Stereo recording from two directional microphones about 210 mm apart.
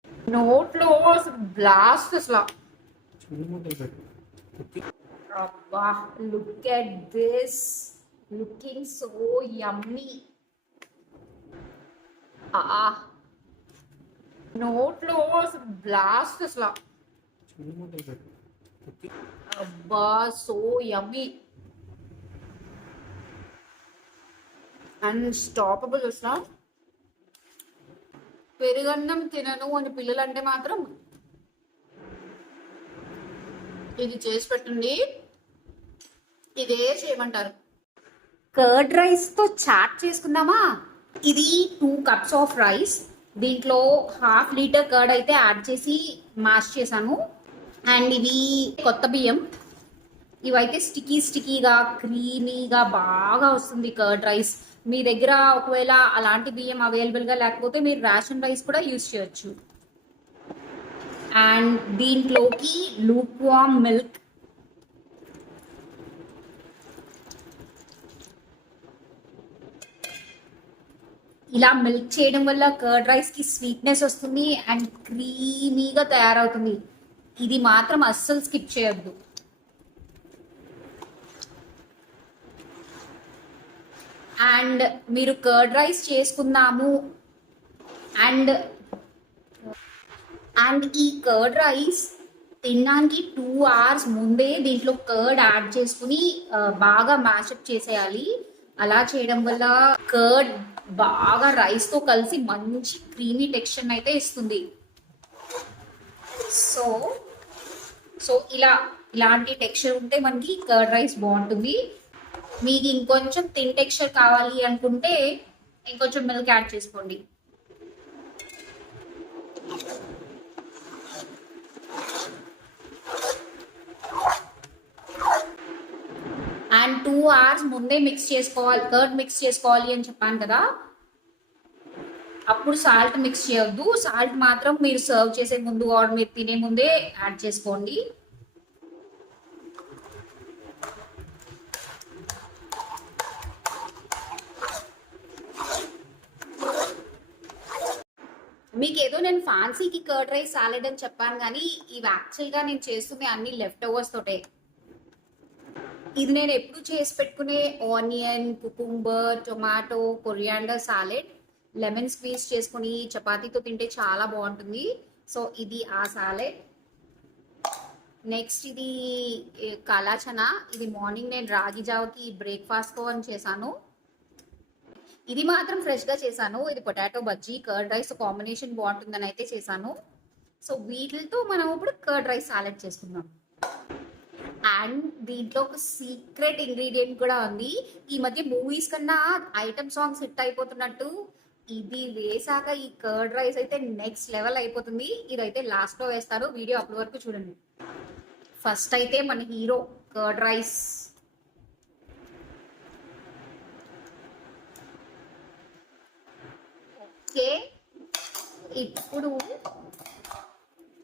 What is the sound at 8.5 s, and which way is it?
A woman's voice, 15° right (ahead or behind).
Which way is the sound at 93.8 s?
20° right (ahead or behind).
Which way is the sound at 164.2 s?
20° right (ahead or behind).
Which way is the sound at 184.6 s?
20° right (ahead or behind).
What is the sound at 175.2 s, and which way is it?
Speech, 20° right (ahead or behind).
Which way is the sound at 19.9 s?
20° right (ahead or behind).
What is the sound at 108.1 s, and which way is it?
A woman's voice, 25° right (ahead or behind).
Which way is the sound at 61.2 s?
25° right (ahead or behind).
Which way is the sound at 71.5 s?
20° right (ahead or behind).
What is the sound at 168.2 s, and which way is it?
Speech, 20° right (ahead or behind).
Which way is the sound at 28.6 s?
25° right (ahead or behind).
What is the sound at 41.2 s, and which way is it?
A woman's voice, 20° right (ahead or behind).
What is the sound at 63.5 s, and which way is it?
A woman's voice, 20° right (ahead or behind).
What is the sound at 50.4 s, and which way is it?
A woman's voice, 20° right (ahead or behind).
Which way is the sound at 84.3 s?
20° right (ahead or behind).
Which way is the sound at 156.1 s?
20° right (ahead or behind).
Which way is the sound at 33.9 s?
20° right (ahead or behind).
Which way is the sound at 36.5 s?
20° right (ahead or behind).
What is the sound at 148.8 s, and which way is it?
A woman's voice, 20° right (ahead or behind).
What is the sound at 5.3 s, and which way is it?
Speech, 20° right (ahead or behind).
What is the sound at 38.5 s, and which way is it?
A woman's voice, 10° right (ahead or behind).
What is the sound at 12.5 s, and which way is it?
A woman's voice, 15° right (ahead or behind).